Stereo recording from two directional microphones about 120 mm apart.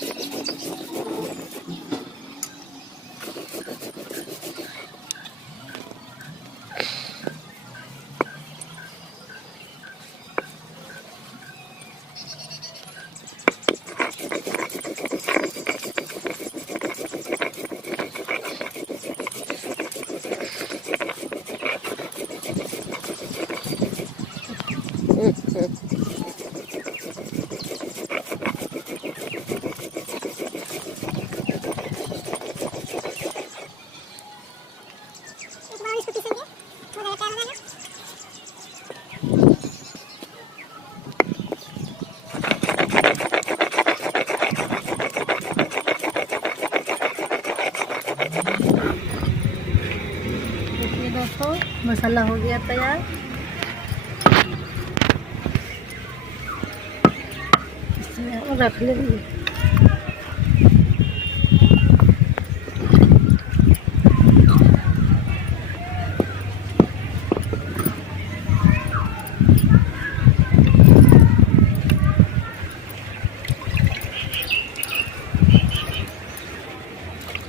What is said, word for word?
दोस्तों मसाला हो गया तैयार। इसमें रख लेंगे।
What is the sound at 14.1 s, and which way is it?
Dog, 5° left (ahead or behind).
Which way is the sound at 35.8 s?
Centre (ahead or behind).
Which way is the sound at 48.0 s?
10° left (ahead or behind).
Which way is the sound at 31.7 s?
5° left (ahead or behind).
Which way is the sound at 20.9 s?
10° left (ahead or behind).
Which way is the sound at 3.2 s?
10° left (ahead or behind).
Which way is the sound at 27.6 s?
Centre (ahead or behind).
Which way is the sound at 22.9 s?
5° left (ahead or behind).